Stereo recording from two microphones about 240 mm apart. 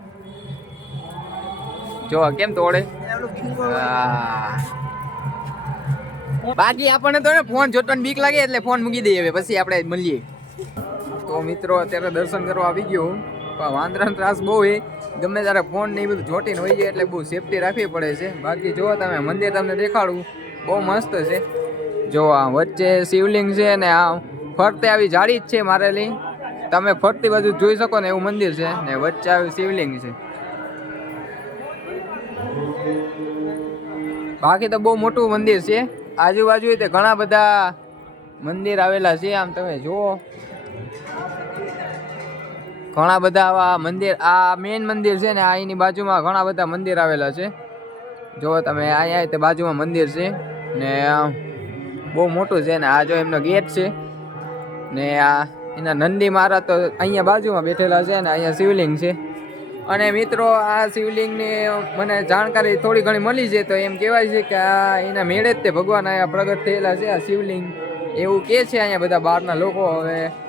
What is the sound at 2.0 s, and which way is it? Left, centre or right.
Speech, centre.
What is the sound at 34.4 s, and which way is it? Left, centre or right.
Speech, centre.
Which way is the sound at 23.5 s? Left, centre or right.
Centre.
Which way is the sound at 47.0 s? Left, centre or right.
Centre.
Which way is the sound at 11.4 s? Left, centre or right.
Centre.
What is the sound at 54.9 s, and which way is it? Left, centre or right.
Speech, centre.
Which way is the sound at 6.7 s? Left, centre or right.
Centre.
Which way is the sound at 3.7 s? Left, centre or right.
Centre.